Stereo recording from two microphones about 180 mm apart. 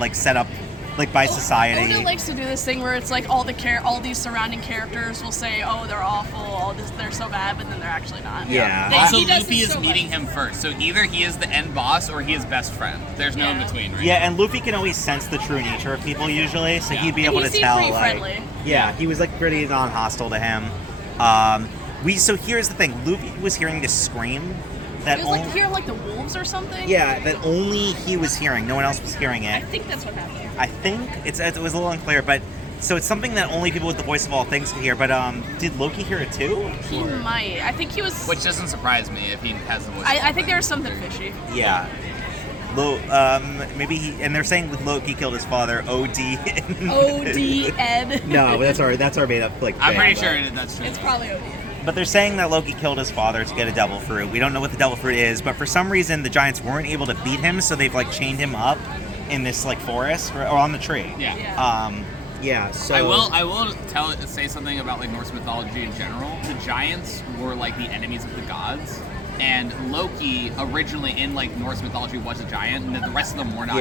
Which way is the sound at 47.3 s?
40° left (ahead or behind).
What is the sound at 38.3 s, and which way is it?
Speech, 15° right (ahead or behind).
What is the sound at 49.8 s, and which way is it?
Speech, 10° right (ahead or behind).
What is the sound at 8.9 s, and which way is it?
Speech, 40° left (ahead or behind).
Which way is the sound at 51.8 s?
5° right (ahead or behind).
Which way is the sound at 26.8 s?
60° right (ahead or behind).